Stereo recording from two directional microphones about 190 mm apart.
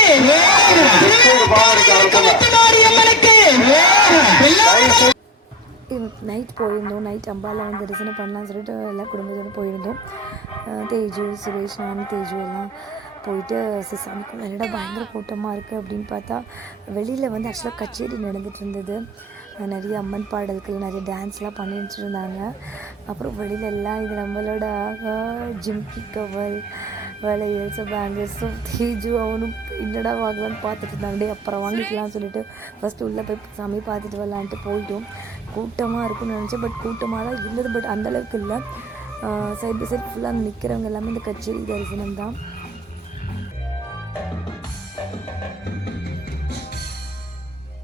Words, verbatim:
Night போயிருந்தோம். Night அம்பாவில் வந்து தரிசனம் பண்ணலாம்னு சொல்லிட்டு எல்லாம் குடும்பத்தோடு போயிருந்தோம். தேஜு, சுரேஷ், நான், தேஜு எல்லாம் போயிட்டு சாமிக்குள்ள இடம் பயங்கர கூட்டமாக இருக்குது அப்படின்னு பார்த்தா வெளியில் வந்து ஆக்சுவலாக கச்சேரி நடந்துகிட்டு இருந்தது. நிறைய அம்மன் பாடல்கள், நிறைய டான்ஸ்லாம் பண்ணிட்டு இருந்தாங்க. அப்புறம் வெளியில் எல்லாம் இது நம்மளோட ஜிம்கி கவல் வளையல் ஸோ பேங்கிள்ஸ் ஸோ தேஜு அவனும் என்னடா வாங்கலான்னு பார்த்துட்டு இருந்தாங்க. அப்புறம் வாங்கிக்கலாம்னு சொல்லிட்டு ஃபஸ்ட்டு உள்ளே போய் சாமி பார்த்துட்டு வரலான்ட்டு போயிட்டோம். கூட்டமாக இருக்குன்னு நினச்சேன், பட் கூட்டமாக தான் இருந்தது. பட் அந்தளவுக்கு இல்லை. சைட் பை சைட் ஃபுல்லாக அங்கே நிற்கிறவங்க எல்லாமே இந்த கச்சேரி தரிசனம் தான்.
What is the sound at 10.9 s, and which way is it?
Speech, 25° right (ahead or behind).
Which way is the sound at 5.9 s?
20° right (ahead or behind).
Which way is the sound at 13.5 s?
15° right (ahead or behind).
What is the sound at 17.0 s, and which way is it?
Speech, 20° right (ahead or behind).